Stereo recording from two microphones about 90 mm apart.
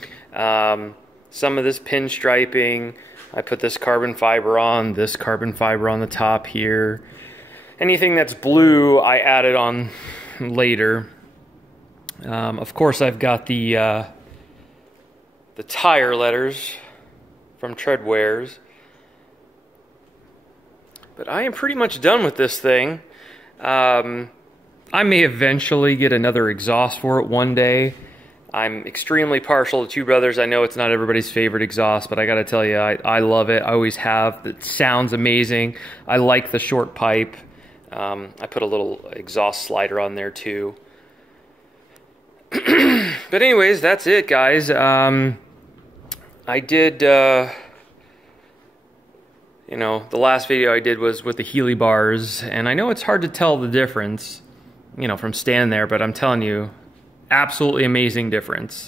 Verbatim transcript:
Um, some of this pinstriping, I put this carbon fiber on, this carbon fiber on the top here. Anything that's blue, I added on later. Um, of course, I've got the uh, the tire letters from Treadwares. But I am pretty much done with this thing. Um, I may eventually get another exhaust for it one day. I'm extremely partial to Two Brothers. I know it's not everybody's favorite exhaust, but I gotta tell you, I, I love it. I always have. It sounds amazing. I like the short pipe. Um, I put a little exhaust slider on there too. But anyways, that's it, guys. Um, I did, uh, you know, the last video I did was with the Healy bars, and I know it's hard to tell the difference, you know, from standing there, but I'm telling you, absolutely amazing difference.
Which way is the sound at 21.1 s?
20° left (ahead or behind).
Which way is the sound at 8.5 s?
40° left (ahead or behind).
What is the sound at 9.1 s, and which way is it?
Speech, 20° left (ahead or behind).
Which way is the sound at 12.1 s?
10° left (ahead or behind).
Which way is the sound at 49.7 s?
5° left (ahead or behind).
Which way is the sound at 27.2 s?
30° left (ahead or behind).